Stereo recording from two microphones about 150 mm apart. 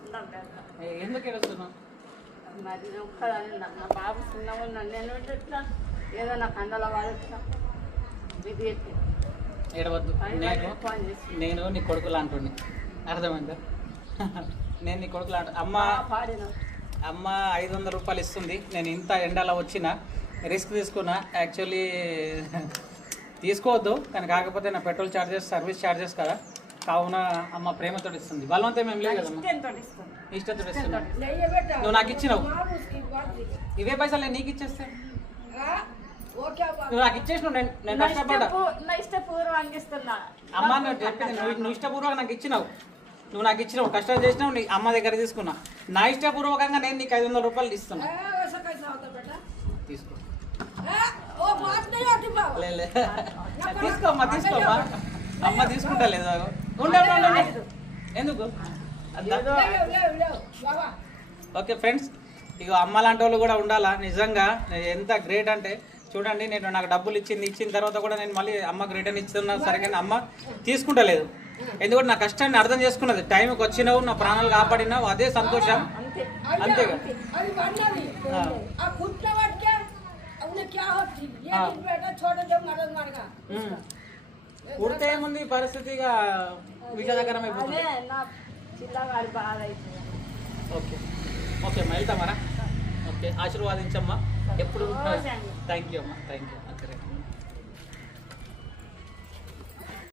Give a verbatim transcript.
ఎందుకు ఏడుస్తున్నావు? మరి ఒక్కదాన్ని నా బాబు చిన్నగా ఉన్నాను, నేను ఎట్లా ఏదో నాకు అందలో వాడొచ్చా ఇది ఎత్తి ఏడవద్దు. నేను నేను నీ కొడుకులు అంటుండే, అర్థమైందా? నేను నీ కొడుకులు అంటు అమ్మ అమ్మ ఐదు వందల రూపాయలు ఇస్తుంది. నేను ఇంత ఎండలో వచ్చిన రిస్క్ తీసుకున్నా. యాక్చువల్లీ తీసుకోవద్దు, కానీ కాకపోతే నా పెట్రోల్ ఛార్జెస్ సర్వీస్ ఛార్జెస్ కదా, కావున అమ్మ ప్రేమతో ఇస్తుంది. బలవంతం ఏం లేదు కదమ్మా, ఇష్టంతో ఇస్తున్నా. నువ్వు నాకు ఇచ్చినావు, ఇవే పైసలు నేను నీకు ఇచ్చేస్తే నువ్వు నాకు ఇచ్చేసినావు. నేను నేను కష్టపడ్డా అమ్మ, నువ్వు చెప్పింది నువ్వు నువ్వు ఇష్టపూర్వకంగా నాకు ఇచ్చినావు. నువ్వు నాకు ఇచ్చినావు, కష్టం చేసినావు, నీ అమ్మ దగ్గర తీసుకున్నా. నా ఇష్టపూర్వకంగా నేను నీకు ఐదు వందల రూపాయలు ఇస్తున్నా. తీసుకో తీసుకోమ్మా, తీసుకోమ్మా. అమ్మ తీసుకుంటా లేదా? ఎందుకు? ఓకే ఫ్రెండ్స్, ఇక అమ్మ లాంటి వాళ్ళు కూడా ఉండాలా. నిజంగా ఎంత గ్రేట్ అంటే చూడండి, నేను నాకు డబ్బులు ఇచ్చింది ఇచ్చిన తర్వాత కూడా నేను మళ్ళీ అమ్మకి రిటర్న్ ఇస్తున్నా సరే, కానీ అమ్మ తీసుకుంటలేదు. ఎందుకంటే నా కష్టాన్ని అర్థం చేసుకున్నది. టైంకి వచ్చినావు, నా ప్రాణాలు కాపాడినావు, అదే సంతోషం. అంతేగా? పుడితే ఏముంది పరిస్థితిగా విషాదకరం అయిపోతుంది. ఓకే ఓకే అమ్మా, వెళ్తామరా? ఓకే, ఆశీర్వాదించమ్మా ఎప్పుడు. థ్యాంక్ యూ అమ్మా, థ్యాంక్ యూ.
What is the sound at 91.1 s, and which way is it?
Vehicle, 90° right.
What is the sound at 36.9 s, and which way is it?
A woman's voice, 5° left (ahead or behind).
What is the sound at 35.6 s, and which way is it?
A woman's voice, 45° right (ahead or behind).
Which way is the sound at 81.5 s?
35° right (ahead or behind).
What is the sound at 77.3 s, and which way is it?
Speech, 35° right (ahead or behind).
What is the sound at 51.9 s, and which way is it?
A woman's voice, 35° right (ahead or behind).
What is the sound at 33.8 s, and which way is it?
Speech, centre (ahead or behind).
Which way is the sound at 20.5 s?
5° right (ahead or behind).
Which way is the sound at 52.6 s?
Centre (ahead or behind).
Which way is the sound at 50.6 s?
35° right (ahead or behind).